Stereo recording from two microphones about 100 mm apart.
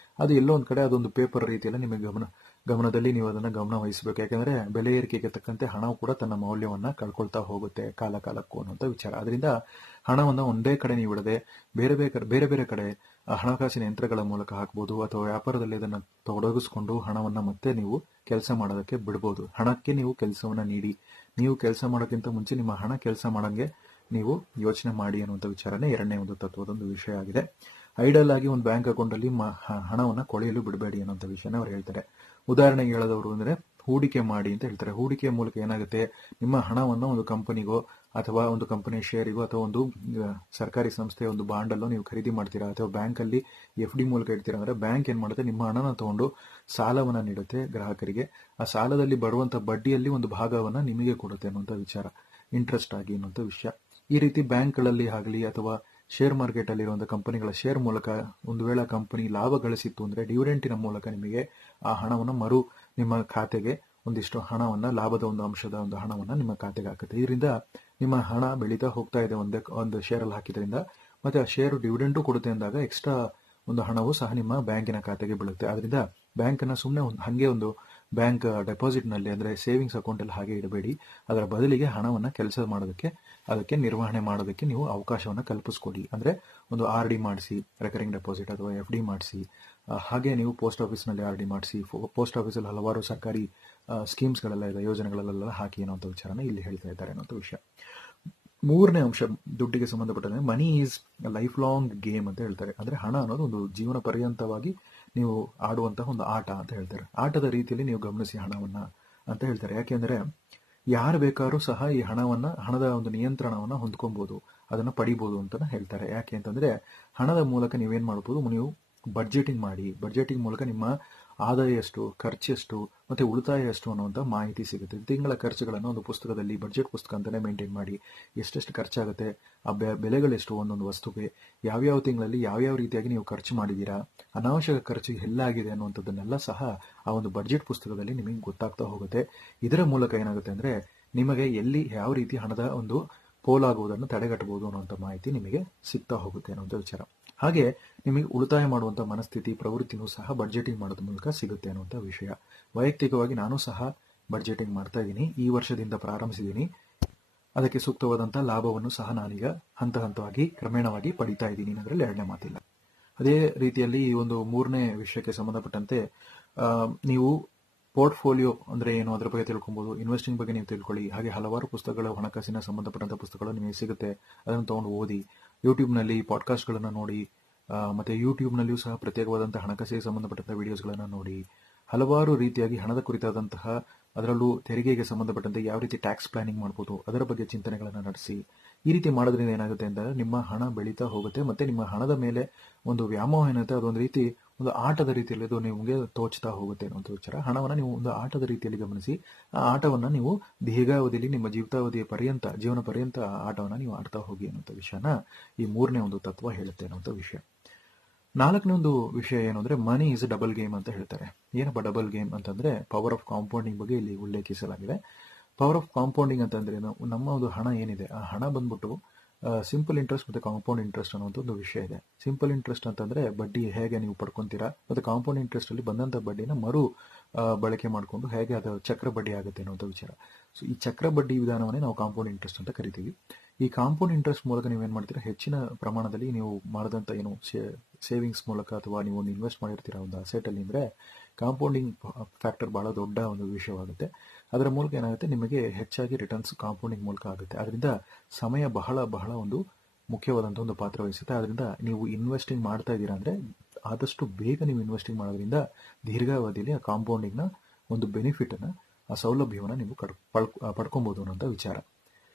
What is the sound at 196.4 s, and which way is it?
Speech, 25° left (ahead or behind).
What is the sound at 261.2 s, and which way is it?
Speech, 30° left (ahead or behind).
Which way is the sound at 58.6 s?
40° left (ahead or behind).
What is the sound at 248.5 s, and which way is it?
Speech, 5° left (ahead or behind).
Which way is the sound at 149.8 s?
30° left (ahead or behind).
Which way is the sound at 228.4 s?
10° left (ahead or behind).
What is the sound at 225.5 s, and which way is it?
Speech, 25° left (ahead or behind).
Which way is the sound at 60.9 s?
25° left (ahead or behind).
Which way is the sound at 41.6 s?
40° left (ahead or behind).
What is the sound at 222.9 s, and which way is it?
Speech, 10° left (ahead or behind).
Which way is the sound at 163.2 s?
25° left (ahead or behind).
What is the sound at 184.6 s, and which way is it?
Speech, 20° left (ahead or behind).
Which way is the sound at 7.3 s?
25° left (ahead or behind).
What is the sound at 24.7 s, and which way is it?
Speech, 25° left (ahead or behind).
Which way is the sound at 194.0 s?
20° left (ahead or behind).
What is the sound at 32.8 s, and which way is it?
Speech, 20° left (ahead or behind).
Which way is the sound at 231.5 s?
45° left (ahead or behind).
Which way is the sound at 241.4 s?
Centre (ahead or behind).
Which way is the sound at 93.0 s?
25° left (ahead or behind).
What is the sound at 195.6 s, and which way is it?
Speech, 10° left (ahead or behind).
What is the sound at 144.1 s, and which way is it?
Speech, 35° left (ahead or behind).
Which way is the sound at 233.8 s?
5° left (ahead or behind).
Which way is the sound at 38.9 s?
30° left (ahead or behind).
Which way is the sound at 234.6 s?
20° left (ahead or behind).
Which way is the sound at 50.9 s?
30° left (ahead or behind).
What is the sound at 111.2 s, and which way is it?
Speech, 35° left (ahead or behind).